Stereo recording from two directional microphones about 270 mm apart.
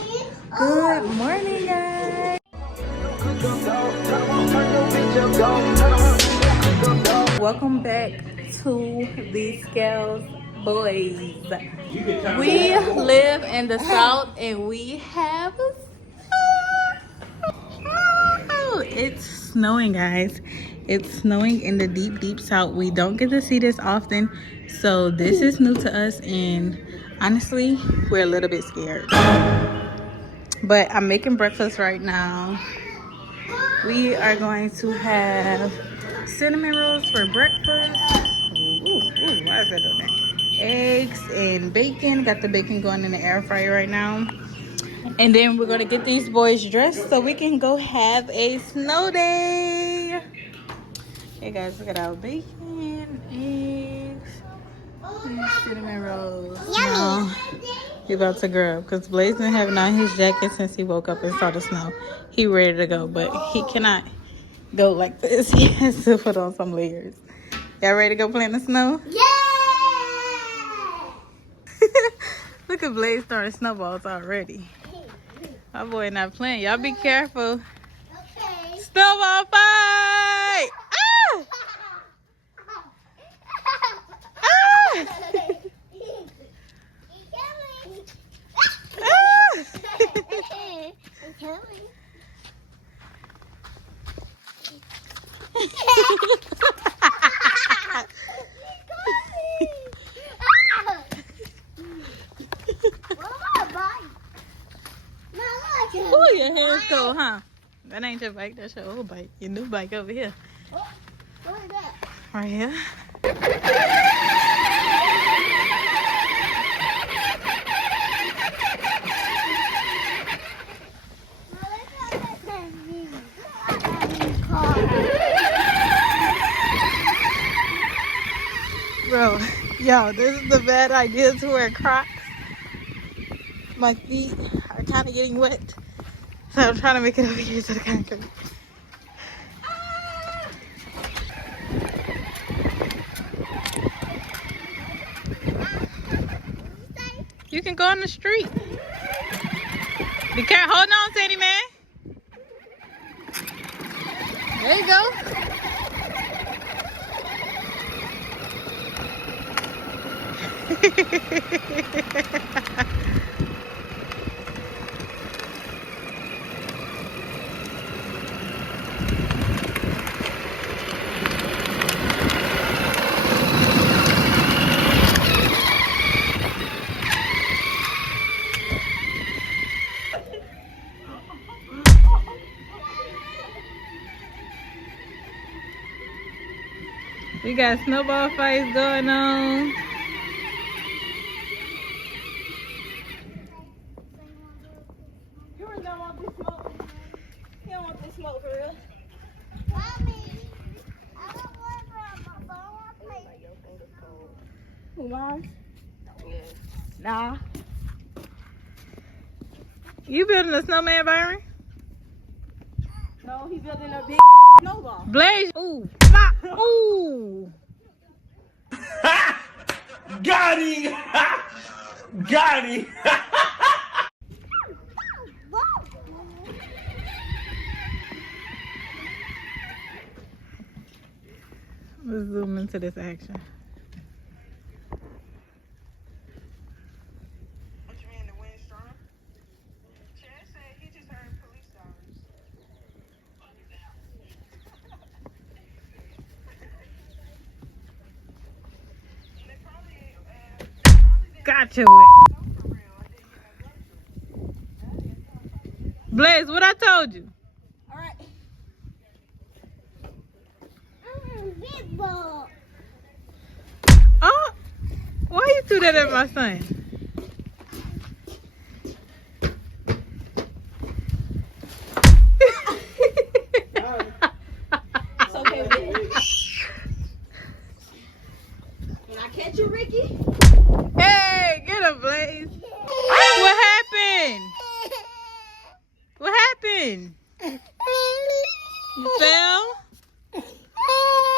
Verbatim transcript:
Good morning, guys! Welcome back to the Scales Boys. We live in the South and we have oh, it's snowing, guys. It's snowing in the deep, deep South. We don't get to see this often, so this is new to us, and honestly, we're a little bit scared. But I'm making breakfast right now. We are going to have cinnamon rolls for breakfast. Ooh, ooh, why is that doing that? Eggs and bacon. Got the bacon going in the air fryer right now. And then we're gonna get these boys dressed so we can go have a snow day. Hey guys, look at our bacon, eggs, and cinnamon rolls. Now, we're about to grab because Blaze been having on his jacket since he woke up and saw the snow. He ready to go, but he cannot go like this. He has to put on some layers. Y'all ready to go play in the snow? Yeah! Look at Blaze throwing snowballs already. My boy not playing. Y'all be careful. Okay. Snowball fight! Ah! Ah! Oh, your hands go, huh? That ain't your bike, that's your old bike. Your new bike over here. Oh, what is that? Right here. Bro, yo, this is the bad idea to wear Crocs. My feet are kind of getting wet, so I'm trying to make it over here to the concrete. You can go on the street. Be careful. Hold on, Sandy man. There you go. We got snowball fights going on. Nah. You building a snowman, Byron? No, he building a big snowball. Blaze. Ooh. Ooh. Got him. Got him. Let's zoom into this action. Got you. Blaze, what I told you? All right. Mm, big ball. Oh, why you threw that at my son? It's okay, Ricky. Can I catch you, Ricky? Hey, get him, Blaze. What happened? What happened? You fell?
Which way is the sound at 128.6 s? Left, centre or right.
Centre.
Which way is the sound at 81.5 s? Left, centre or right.
Centre.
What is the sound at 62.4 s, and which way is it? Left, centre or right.
Speech, centre.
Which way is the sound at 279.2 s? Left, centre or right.
Right.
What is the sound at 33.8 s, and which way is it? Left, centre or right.
Speech, centre.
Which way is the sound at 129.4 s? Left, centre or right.
Centre.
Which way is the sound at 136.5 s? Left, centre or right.
Centre.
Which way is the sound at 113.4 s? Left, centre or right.
Centre.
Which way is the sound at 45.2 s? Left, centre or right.
Left.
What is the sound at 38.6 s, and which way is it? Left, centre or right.
Smoke detector, centre.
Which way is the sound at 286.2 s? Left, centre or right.
Centre.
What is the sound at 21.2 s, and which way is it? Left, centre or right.
Speech, left.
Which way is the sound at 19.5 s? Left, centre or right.
Centre.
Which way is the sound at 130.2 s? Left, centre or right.
Centre.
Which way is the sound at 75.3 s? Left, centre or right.
Centre.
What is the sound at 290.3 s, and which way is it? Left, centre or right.
Crying, centre.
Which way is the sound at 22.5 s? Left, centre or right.
Centre.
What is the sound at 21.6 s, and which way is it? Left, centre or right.
Speech, centre.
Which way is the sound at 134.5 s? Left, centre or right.
Centre.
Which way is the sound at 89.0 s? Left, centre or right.
Centre.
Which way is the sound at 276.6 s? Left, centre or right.
Centre.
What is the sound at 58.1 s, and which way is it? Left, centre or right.
Speech, centre.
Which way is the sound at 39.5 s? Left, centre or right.
Right.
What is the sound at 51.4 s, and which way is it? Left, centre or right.
Speech, centre.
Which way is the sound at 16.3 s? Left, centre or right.
Centre.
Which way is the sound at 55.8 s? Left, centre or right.
Centre.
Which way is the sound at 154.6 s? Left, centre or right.
Centre.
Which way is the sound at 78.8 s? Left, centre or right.
Centre.